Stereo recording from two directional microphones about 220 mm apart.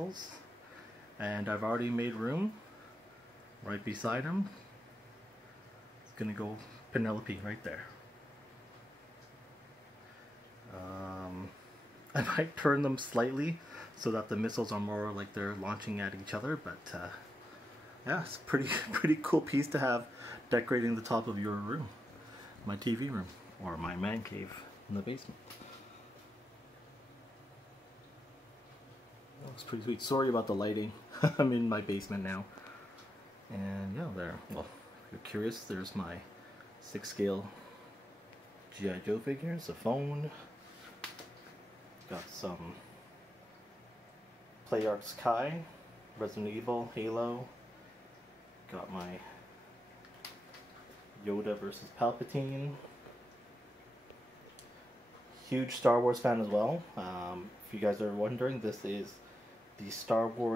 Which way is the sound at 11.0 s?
Centre (ahead or behind).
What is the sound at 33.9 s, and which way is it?
Speech, centre (ahead or behind).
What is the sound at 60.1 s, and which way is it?
Speech, centre (ahead or behind).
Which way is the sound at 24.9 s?
25° left (ahead or behind).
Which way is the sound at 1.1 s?
10° right (ahead or behind).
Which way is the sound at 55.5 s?
5° right (ahead or behind).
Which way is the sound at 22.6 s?
20° right (ahead or behind).